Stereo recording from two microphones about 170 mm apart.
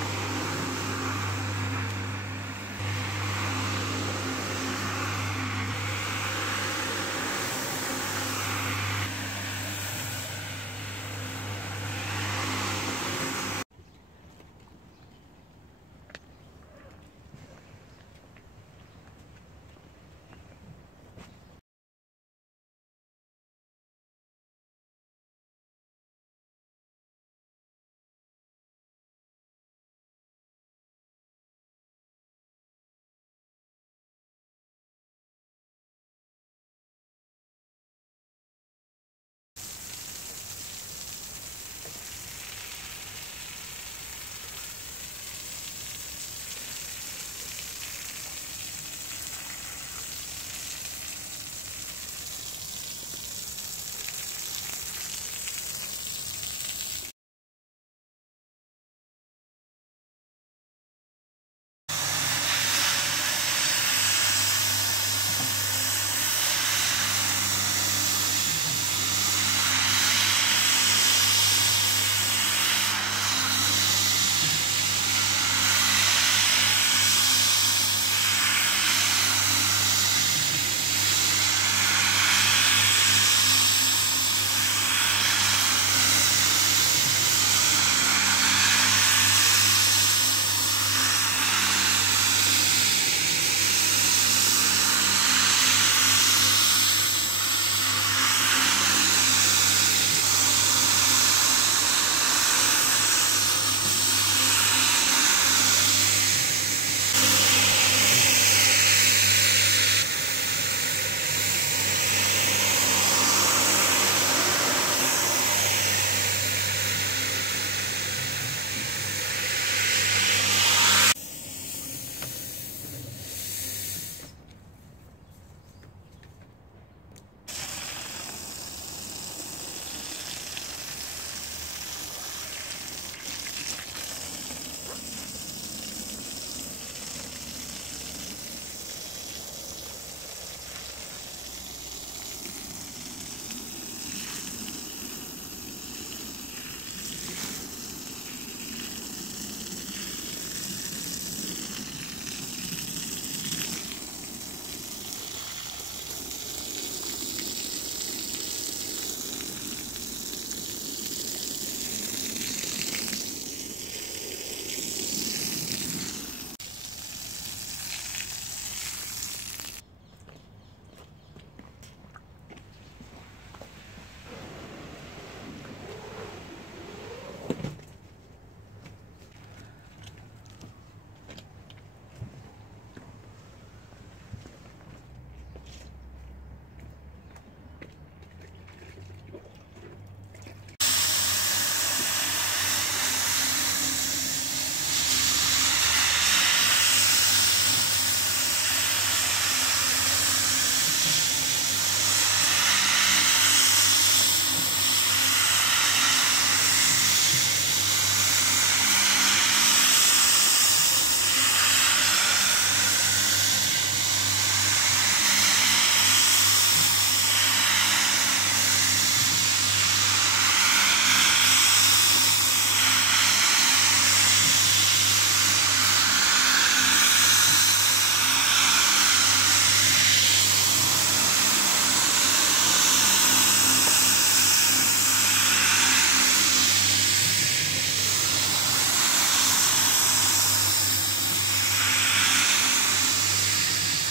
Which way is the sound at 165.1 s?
20° right (ahead or behind).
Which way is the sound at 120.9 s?
15° right (ahead or behind).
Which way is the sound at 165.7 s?
5° right (ahead or behind).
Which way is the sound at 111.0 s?
70° right (ahead or behind).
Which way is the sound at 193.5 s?
15° right (ahead or behind).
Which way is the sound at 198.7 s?
10° left (ahead or behind).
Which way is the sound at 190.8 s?
25° left (ahead or behind).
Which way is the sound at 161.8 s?
10° right (ahead or behind).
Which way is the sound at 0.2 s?
10° right (ahead or behind).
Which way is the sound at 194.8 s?
30° right (ahead or behind).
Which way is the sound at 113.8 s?
20° right (ahead or behind).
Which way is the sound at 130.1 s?
Centre (ahead or behind).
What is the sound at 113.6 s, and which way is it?
Vehicle, 35° right (ahead or behind).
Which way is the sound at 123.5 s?
65° left (ahead or behind).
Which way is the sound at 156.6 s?
25° right (ahead or behind).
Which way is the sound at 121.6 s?
60° left (ahead or behind).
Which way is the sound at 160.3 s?
20° right (ahead or behind).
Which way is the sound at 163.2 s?
45° right (ahead or behind).